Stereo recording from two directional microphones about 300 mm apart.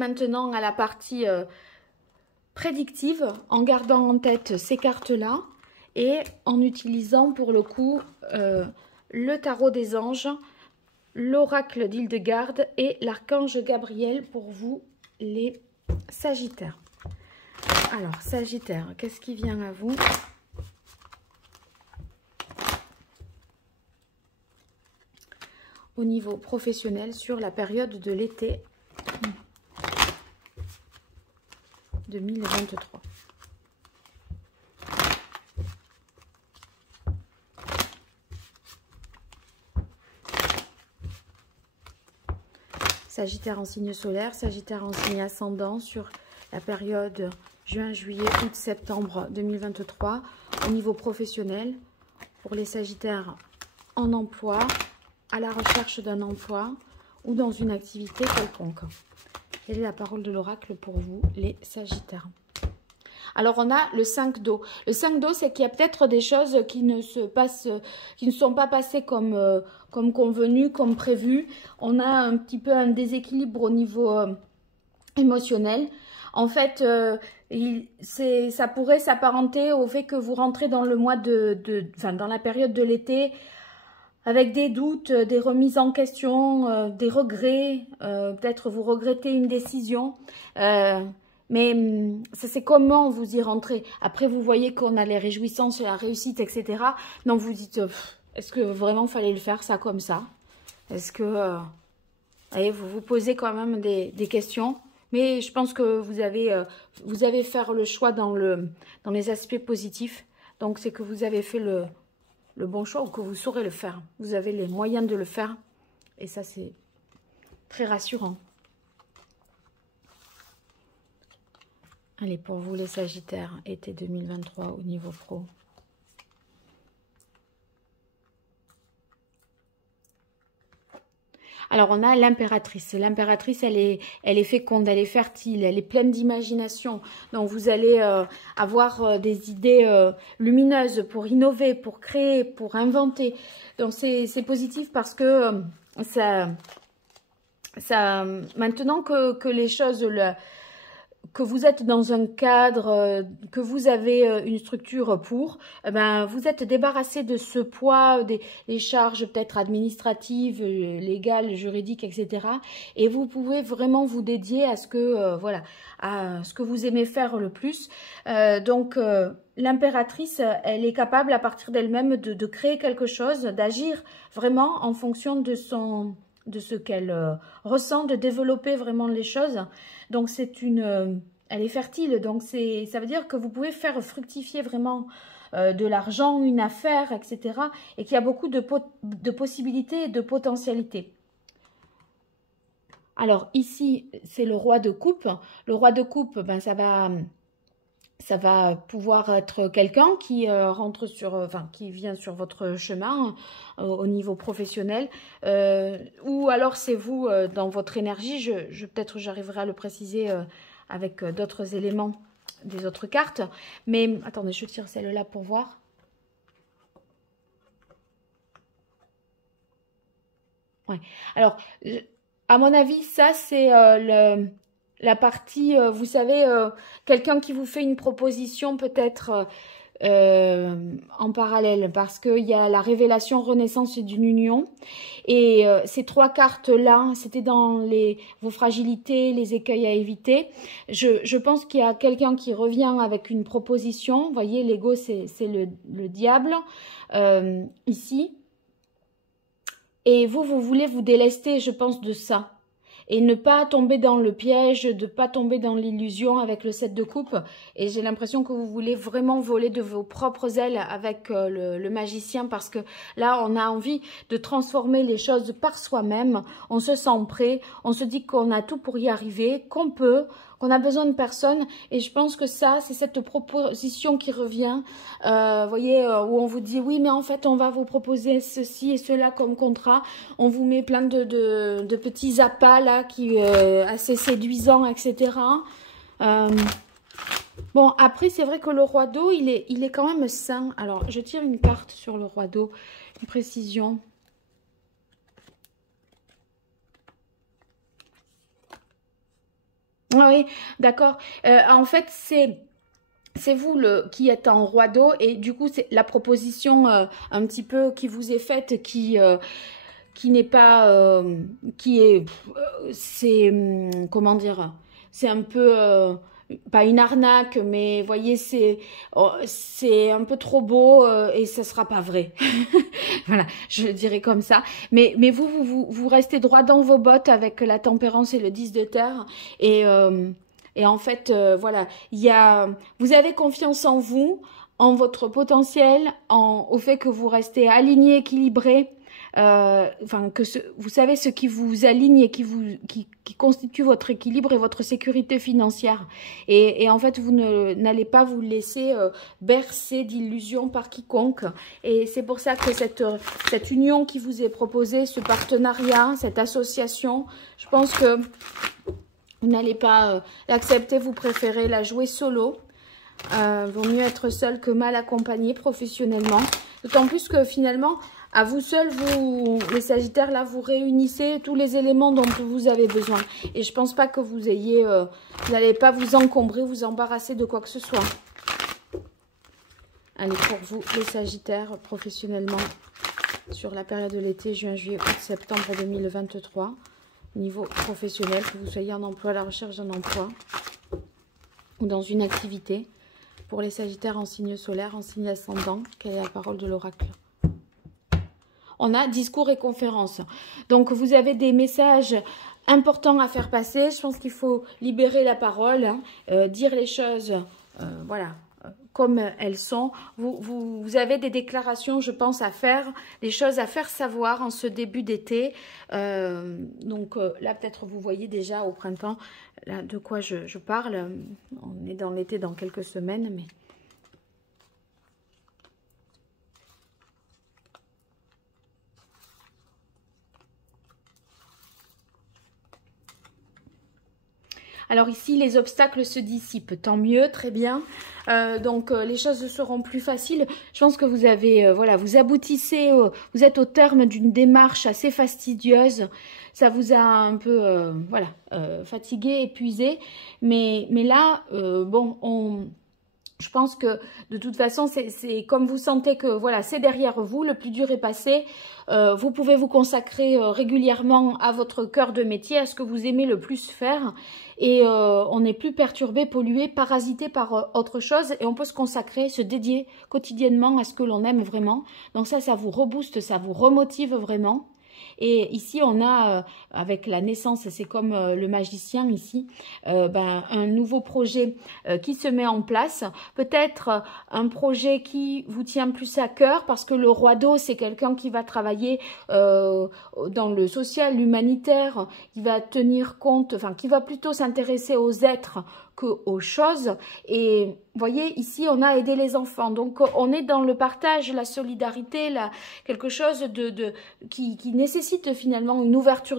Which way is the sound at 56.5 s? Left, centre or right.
Right.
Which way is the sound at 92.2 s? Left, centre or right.
Centre.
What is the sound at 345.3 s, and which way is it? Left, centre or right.
A woman's voice, right.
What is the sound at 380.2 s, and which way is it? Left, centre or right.
Speech, centre.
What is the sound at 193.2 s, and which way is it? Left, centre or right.
A woman's voice, right.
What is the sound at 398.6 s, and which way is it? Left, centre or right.
Speech, centre.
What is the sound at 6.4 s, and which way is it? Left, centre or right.
Speech, right.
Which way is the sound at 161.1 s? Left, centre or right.
Centre.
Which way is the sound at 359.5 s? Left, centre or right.
Centre.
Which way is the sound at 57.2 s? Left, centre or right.
Centre.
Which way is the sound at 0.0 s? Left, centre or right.
Centre.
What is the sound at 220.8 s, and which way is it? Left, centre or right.
A woman's voice, right.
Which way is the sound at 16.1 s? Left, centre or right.
Centre.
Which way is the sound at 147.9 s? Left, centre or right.
Centre.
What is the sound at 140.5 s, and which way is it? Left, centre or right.
A woman's voice, centre.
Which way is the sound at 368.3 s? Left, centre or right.
Centre.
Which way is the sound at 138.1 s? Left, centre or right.
Centre.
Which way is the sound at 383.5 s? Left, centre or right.
Centre.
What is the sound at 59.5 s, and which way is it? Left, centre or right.
A woman's voice, centre.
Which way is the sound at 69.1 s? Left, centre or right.
Centre.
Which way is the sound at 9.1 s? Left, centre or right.
Centre.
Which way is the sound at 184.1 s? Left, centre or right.
Centre.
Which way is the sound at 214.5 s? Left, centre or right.
Right.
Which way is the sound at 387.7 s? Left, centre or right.
Centre.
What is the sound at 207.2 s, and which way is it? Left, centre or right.
Speech, centre.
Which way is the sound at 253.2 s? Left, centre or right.
Right.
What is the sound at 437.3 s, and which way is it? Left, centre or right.
A woman's voice, centre.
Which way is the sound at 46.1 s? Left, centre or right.
Centre.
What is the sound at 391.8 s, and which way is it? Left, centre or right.
Speech, centre.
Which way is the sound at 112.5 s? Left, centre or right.
Centre.